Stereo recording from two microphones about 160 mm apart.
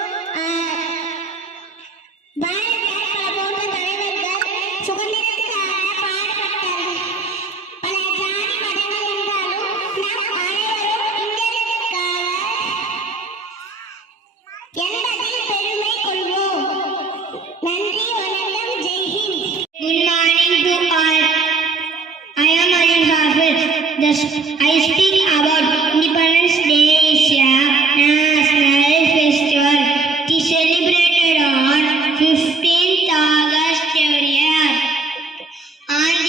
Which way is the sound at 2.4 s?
45° left (ahead or behind).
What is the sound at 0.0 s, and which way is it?
Music, 45° left (ahead or behind).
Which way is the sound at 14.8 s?
50° left (ahead or behind).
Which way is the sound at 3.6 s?
50° left (ahead or behind).